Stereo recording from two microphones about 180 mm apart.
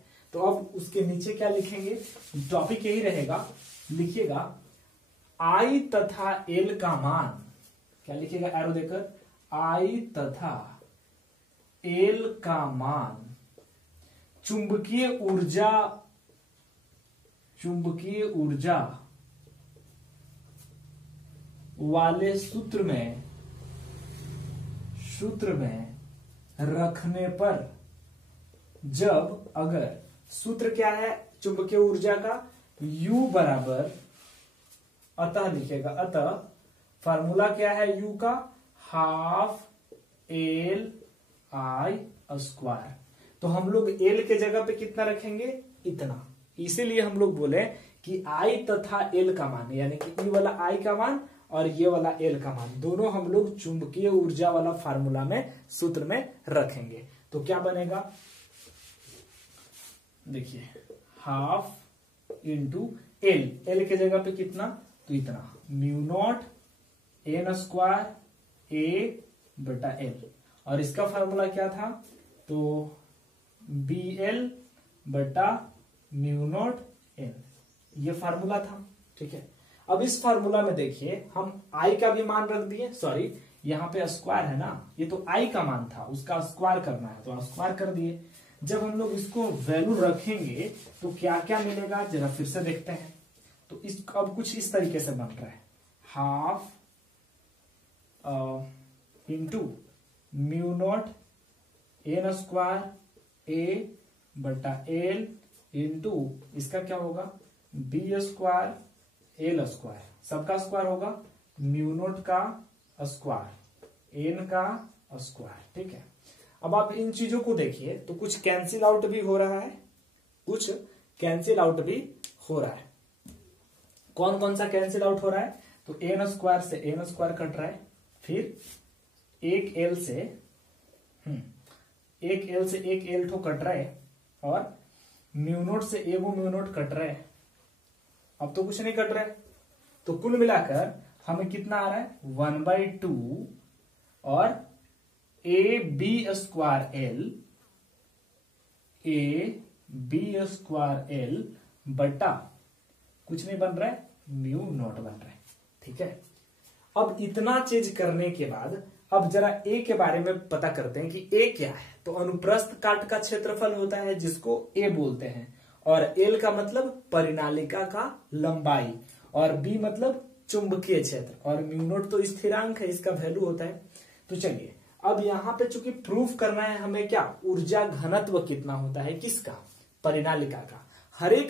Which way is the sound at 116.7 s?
20° left (ahead or behind).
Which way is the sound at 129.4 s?
Centre (ahead or behind).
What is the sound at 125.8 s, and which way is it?
Speech, 5° left (ahead or behind).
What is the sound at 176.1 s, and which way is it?
Speech, 10° left (ahead or behind).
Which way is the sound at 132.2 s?
Centre (ahead or behind).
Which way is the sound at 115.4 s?
5° right (ahead or behind).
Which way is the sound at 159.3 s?
10° left (ahead or behind).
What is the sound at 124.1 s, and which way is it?
Speech, 25° left (ahead or behind).